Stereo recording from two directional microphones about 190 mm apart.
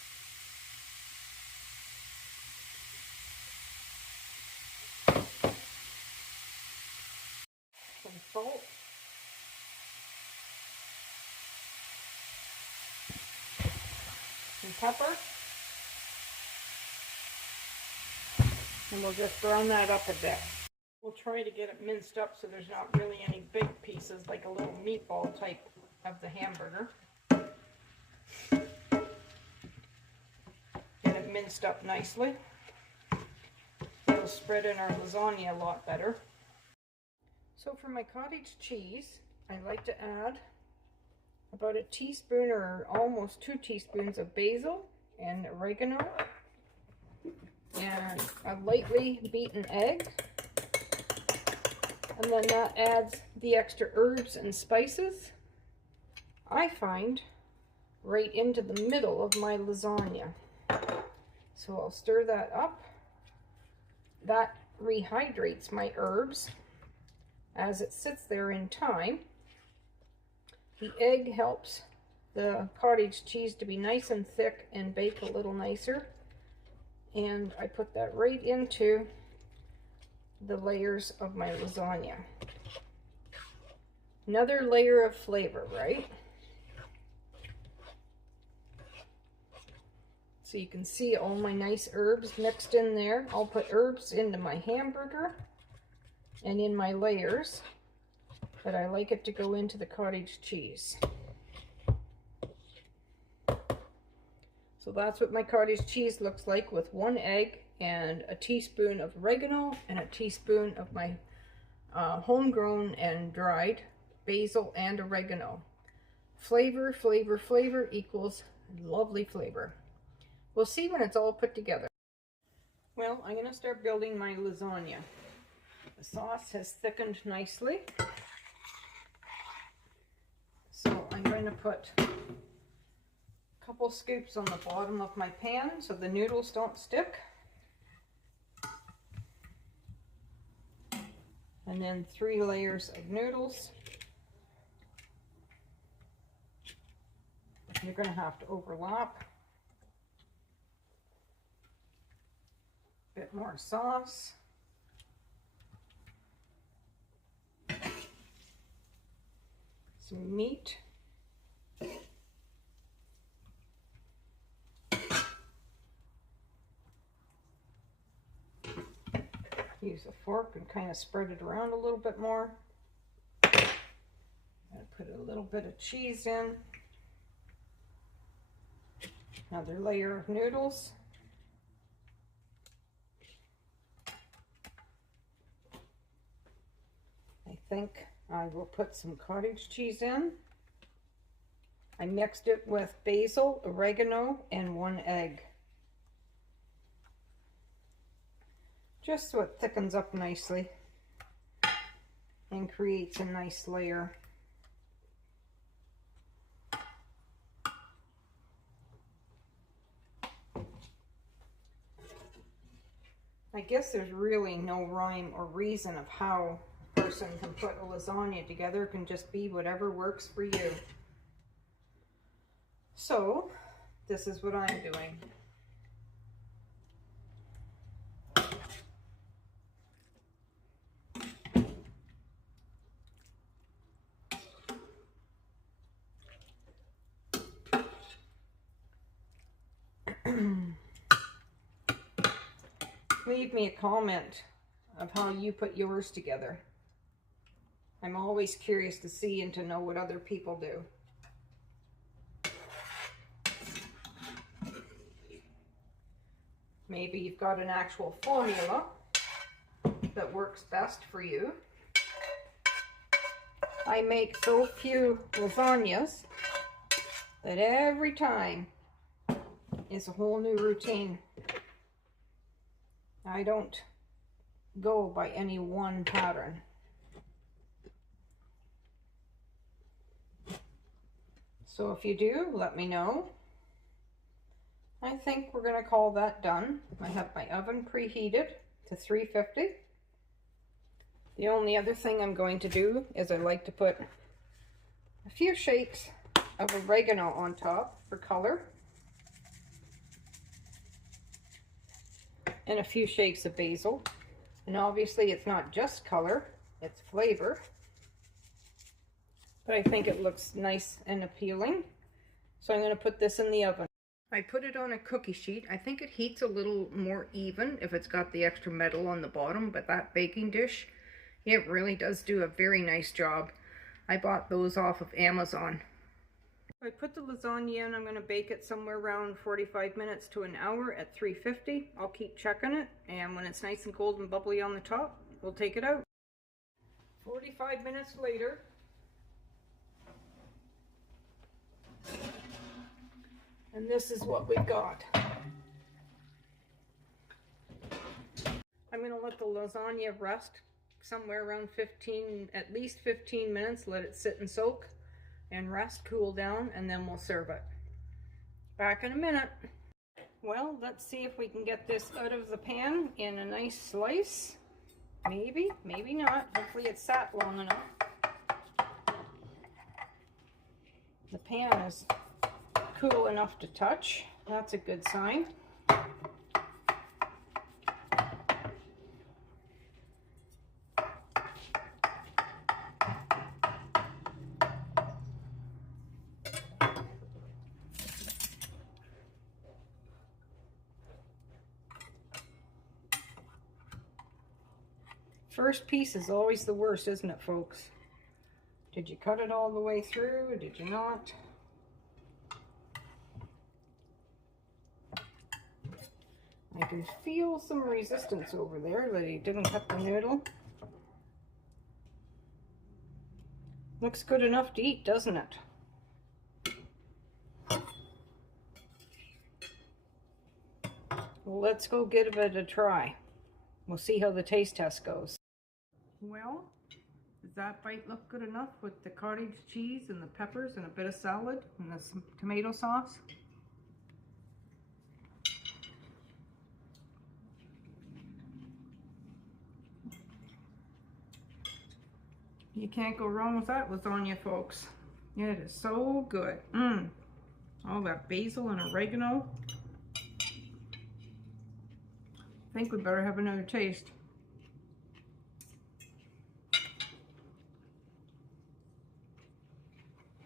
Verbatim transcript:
Some salt. Some pepper. And we'll just brown that up a bit. We'll try to get it minced up so there's not really any big pieces, like a little meatball type of the hamburger. Get it minced up nicely. It'll spread in our lasagna a lot better. So for my cottage cheese, I like to add about a teaspoon or almost two teaspoons of basil and oregano and a lightly beaten egg. And then that adds the extra herbs and spices, I find, right into the middle of my lasagna. So I'll stir that up. That rehydrates my herbs as it sits there in time. The egg helps the cottage cheese to be nice and thick and bake a little nicer. And I put that right into the layers of my lasagna. Another layer of flavor, right? So you can see all my nice herbs mixed in there. I'll put herbs into my hamburger and in my layers, but I like it to go into the cottage cheese. So that's what my cottage cheese looks like, with one egg and a teaspoon of oregano and a teaspoon of my uh, homegrown and dried basil and oregano. Flavor, flavor, flavor equals lovely flavor. We'll see when it's all put together. Well, I'm going to start building my lasagna. The sauce has thickened nicely. So I'm going to put a couple scoops on the bottom of my pan so the noodles don't stick. And then three layers of noodles. You're going to have to overlap. A bit more sauce. Some meat. Use a fork and kind of spread it around a little bit more. And put a little bit of cheese in. Another layer of noodles. I think I will put some cottage cheese in. I mixed it with basil, oregano, and one egg. Just so it thickens up nicely and creates a nice layer. I guess there's really no rhyme or reason of how a person can put a lasagna together. It can just be whatever works for you. So, this is what I'm doing. Leave me a comment of how you put yours together. I'm always curious to see and to know what other people do. Maybe you've got an actual formula that works best for you. I make so few lasagnas that every time is a whole new routine. I don't go by any one pattern. So if you do, let me know. I think we're going to call that done. I have my oven preheated to three fifty. The only other thing I'm going to do is I like to put a few shakes of oregano on top for color. And a few shakes of basil. And obviously it's not just color, it's flavor. But I think it looks nice and appealing. So I'm going to put this in the oven. I put it on a cookie sheet. I think it heats a little more even if it's got the extra metal on the bottom, but that baking dish, it really does do a very nice job. I bought those off of Amazon. I put the lasagna in. I'm going to bake it somewhere around forty-five minutes to an hour at three fifty. I'll keep checking it, and when it's nice and cold and bubbly on the top, we'll take it out. forty-five minutes later, and this is what we've got. I'm going to let the lasagna rest somewhere around fifteen, at least fifteen minutes, let it sit and soak and rest, cool down, and then we'll serve it. Back in a minute. Well, let's see if we can get this out of the pan in a nice slice. Maybe, maybe not. Hopefully it's sat long enough. The pan is cool enough to touch. That's a good sign. First piece is always the worst, isn't it, folks? Did you cut it all the way through? Did you not? I can feel some resistance over there that he didn't cut the noodle. Looks good enough to eat, doesn't it? Well, let's go give it a try. We'll see how the taste test goes. Well, does that bite look good enough with the cottage cheese and the peppers and a bit of salad and the tomato sauce? You can't go wrong with that lasagna, folks. It is so good. Mmm. All that basil and oregano. I think we better have another taste.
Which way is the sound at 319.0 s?
20° left (ahead or behind).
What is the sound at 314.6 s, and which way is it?
Speech, 25° left (ahead or behind).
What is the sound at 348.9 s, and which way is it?
A woman's voice, 15° right (ahead or behind).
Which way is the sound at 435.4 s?
25° left (ahead or behind).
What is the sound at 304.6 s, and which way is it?
Speech, 25° right (ahead or behind).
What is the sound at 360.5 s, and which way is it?
A woman's voice, 40° right (ahead or behind).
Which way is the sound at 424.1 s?
40° right (ahead or behind).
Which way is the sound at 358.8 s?
10° right (ahead or behind).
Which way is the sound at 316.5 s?
Centre (ahead or behind).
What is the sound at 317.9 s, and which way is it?
Speech, 20° left (ahead or behind).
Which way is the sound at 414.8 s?
40° right (ahead or behind).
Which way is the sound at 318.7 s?
Centre (ahead or behind).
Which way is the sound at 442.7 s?
10° right (ahead or behind).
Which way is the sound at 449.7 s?
25° left (ahead or behind).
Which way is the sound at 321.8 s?
25° left (ahead or behind).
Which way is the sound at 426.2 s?
10° right (ahead or behind).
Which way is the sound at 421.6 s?
40° right (ahead or behind).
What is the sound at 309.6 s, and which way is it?
Speech, 30° right (ahead or behind).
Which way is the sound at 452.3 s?
10° right (ahead or behind).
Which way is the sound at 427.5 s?
10° right (ahead or behind).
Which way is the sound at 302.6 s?
30° right (ahead or behind).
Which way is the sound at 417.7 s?
35° left (ahead or behind).